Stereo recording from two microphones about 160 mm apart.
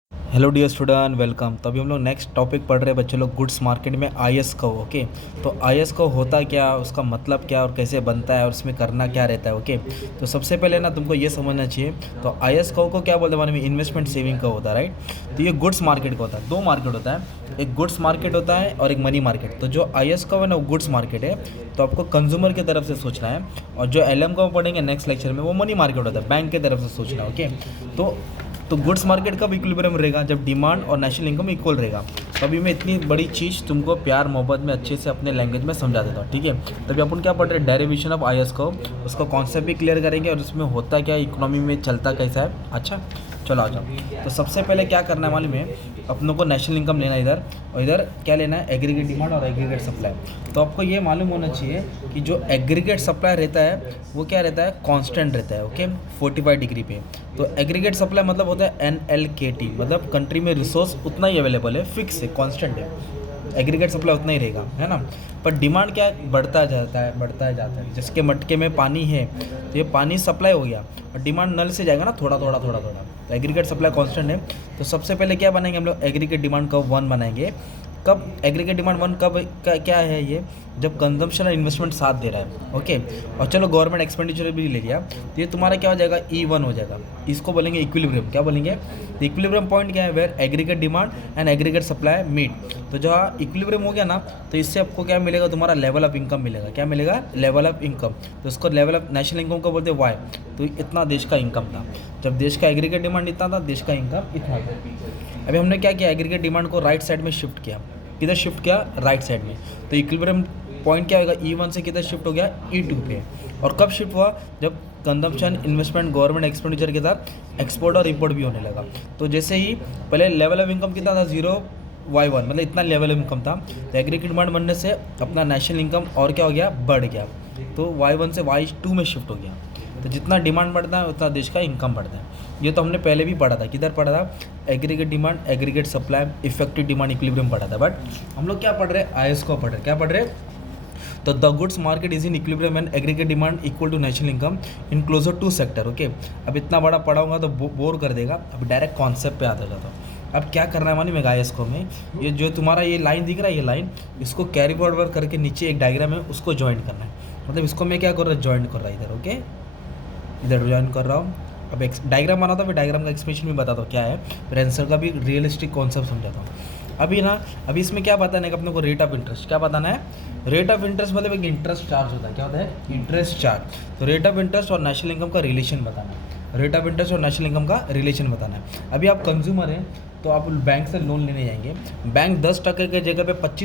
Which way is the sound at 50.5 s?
45° left (ahead or behind).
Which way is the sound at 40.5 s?
30° left (ahead or behind).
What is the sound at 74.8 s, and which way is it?
A man's voice, 75° left (ahead or behind).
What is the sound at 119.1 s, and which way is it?
A man's voice, 65° left (ahead or behind).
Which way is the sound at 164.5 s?
70° left (ahead or behind).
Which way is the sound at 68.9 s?
60° left (ahead or behind).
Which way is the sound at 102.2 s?
55° left (ahead or behind).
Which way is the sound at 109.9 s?
60° left (ahead or behind).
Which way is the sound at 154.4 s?
65° left (ahead or behind).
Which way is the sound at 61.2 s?
40° left (ahead or behind).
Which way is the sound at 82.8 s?
60° left (ahead or behind).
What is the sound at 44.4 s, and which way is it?
A man's voice, 50° left (ahead or behind).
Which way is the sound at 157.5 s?
65° left (ahead or behind).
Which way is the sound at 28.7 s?
45° left (ahead or behind).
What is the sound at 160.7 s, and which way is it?
A man's voice, 65° left (ahead or behind).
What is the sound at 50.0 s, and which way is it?
A man's voice, 55° left (ahead or behind).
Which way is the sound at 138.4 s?
50° left (ahead or behind).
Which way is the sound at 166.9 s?
55° left (ahead or behind).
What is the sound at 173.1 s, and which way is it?
A man's voice, 85° left.